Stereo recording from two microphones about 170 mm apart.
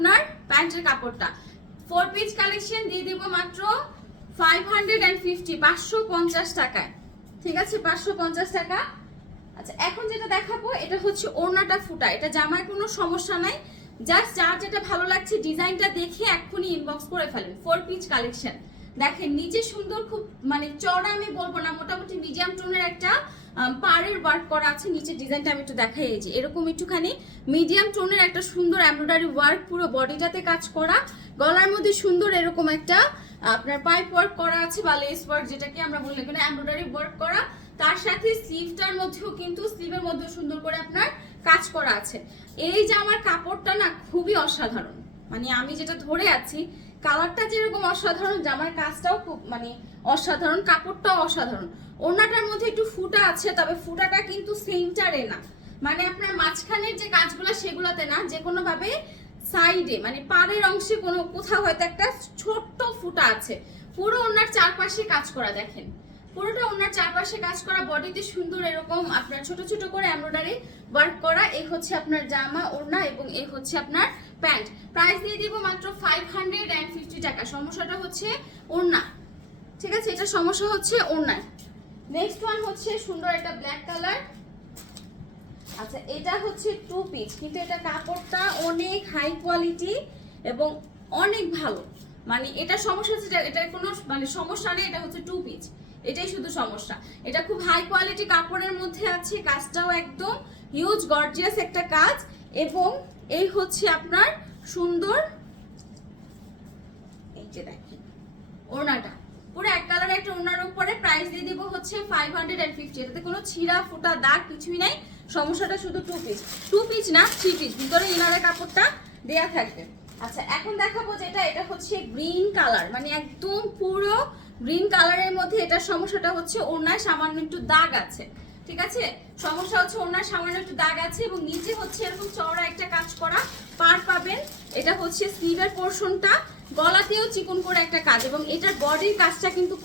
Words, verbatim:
আপনার প্যান্টের কাপড়টা ফোর পিস কালেকশন দিয়ে দিব মাত্র ফাইভ ফিফটি পাঁচশো পঞ্চাশ টাকায়, ঠিক আছে, পাঁচশো পঞ্চাশ টাকা। আচ্ছা এখন যেটা দেখাবো এটা হচ্ছে ওড়নাটা ফুটা, এটা জামার কোনো সমস্যা নাই, জাস্ট যার যেটা ভালো লাগছে ডিজাইনটা দেখে এক্ষুনি ইনবক্স করে ফেলেন। ফোর পিস কালেকশন দেখেন, নিচে সুন্দর, খুব মানে চড়া আমি বলবো না, মোটামুটি মিডিয়াম টোনের একটা পাড়ের ওয়ার্ক করা আছে। নিচের ডিজাইনটা আমি একটু দেখাই, এই যে এরকম একটুখানি মিডিয়াম টোনের একটা সুন্দর এমব্রয়ডারি ওয়ার্ক, পুরো বডিটাতে কাজ করা, গলার মধ্যে সুন্দর এরকম একটা আপনার পাইপ ওয়ার্ক করা আছে বা লেস ওয়ার্ক যেটাকে আমরা বলি, এখানে এমব্রয়ডারি ওয়ার্ক করা, তার সাথে স্লিভটার মধ্যেও কিন্তু স্লিভের মধ্যে সুন্দর করে আপনার কাজ করা আছে। এই যে আমার কাপড়টা না খুবই অসাধারণ, মানে আমি যেটা ধরে আছি কালারটা যেরকম অসাধারণ, জামার কাজটাও খুব মানে অসাধারণ, কাপড়টাও অসাধারণ। ওড়নাটার মধ্যে একটু ফুটা আছে, তবে ফুটাটা কিন্তু সেন্টারে না, মানে আপনার মাঝখানের যে কাজগুলো সেগুলোতে না, যে কোনো ভাবে সাইডে মানে পাড়ের অংশে কোনো কোথাও হয়তো একটা ছোট্ট ফুটা আছে। পুরো ওড়নার চারপাশে কাজ করা, দেখেন পুরোটা ওড়নার চারপাশে কাজ করা, বডিতে সুন্দর এরকম আপনার ছোট ছোট করে এমব্রয়ডারি ওয়ার্ক করা। এই হচ্ছে আপনার জামা ওড়না এবং এই হচ্ছে আপনার প্যান্ট। প্রাইস দিয়ে দিব মাত্র ফাইভ ফিফটি টাকা। সমস্যাটা হচ্ছে ওড়না, ঠিক আছে, এটা সমস্যা হচ্ছে ওড়নায়। নেক্সট ওয়ান হচ্ছে সুন্দর একটা ব্ল্যাক কালার। আচ্ছা এটা হচ্ছে টু পিস, কিন্তু এটা কাপড়টা অনেক হাই কোয়ালিটি এবং অনেক ভালো, মানে এটা সমস্যা হচ্ছে এটা কোনো মানে সমস্যা নেই, এটা হচ্ছে টু পিস, এটাই শুধু সমস্যা। এটা খুব হাই কোয়ালিটি কাপড়ের মধ্যে আছে, কাজটাও একদম হিউজ গর্জিয়াস একটা কাজ, এবং এই হচ্ছে আপনার সুন্দর এই যে দেখেন ওড়নাটা পুরো এক কালার একটা ওড়নার উপরে। প্রাইস দিয়ে দিব হচ্ছে ফাইভ ফিফটি। এটাতে কোনো ছিঁড়া ফুটা দাগ কিছুই নাই, সমস্যাটা শুধু টু পিস, টু পিস না থ্রি পিস, ভিতরে ইনারের কাপড়টা দেয়া থাকবে। আচ্ছা এখন দেখাবো যেটা, এটা হচ্ছে গ্রিন কালার, মানে একদম পুরো গ্রিন কালারের মধ্যে। এটার সমস্যাটা হচ্ছে ওড়নায় সামান্য একটু দাগ আছে, ঠিক আছে, সমস্যা হচ্ছে ওড়নার সামান্য একটু দাগ আছে, এবং নিচে হচ্ছে এরকম চওড়া একটা কাজ করা পার পাবেন। এটা হচ্ছে স্লিভের পোর্শনটা, গলাতেও চিকন করে একটা কাজ, এবং এটার বডির কাজটা কিন্তু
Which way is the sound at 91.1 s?
25° left (ahead or behind).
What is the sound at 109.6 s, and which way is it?
A woman's voice, 20° left (ahead or behind).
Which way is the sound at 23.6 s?
25° left (ahead or behind).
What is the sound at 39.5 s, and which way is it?
A woman's voice, 20° left (ahead or behind).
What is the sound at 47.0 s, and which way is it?
A woman's voice, 20° left (ahead or behind).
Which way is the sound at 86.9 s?
15° left (ahead or behind).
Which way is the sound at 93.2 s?
20° left (ahead or behind).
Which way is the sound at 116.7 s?
25° left (ahead or behind).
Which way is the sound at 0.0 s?
25° left (ahead or behind).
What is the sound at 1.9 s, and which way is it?
A woman's voice, 20° left (ahead or behind).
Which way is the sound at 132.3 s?
20° left (ahead or behind).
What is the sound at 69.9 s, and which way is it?
A woman's voice, 20° left (ahead or behind).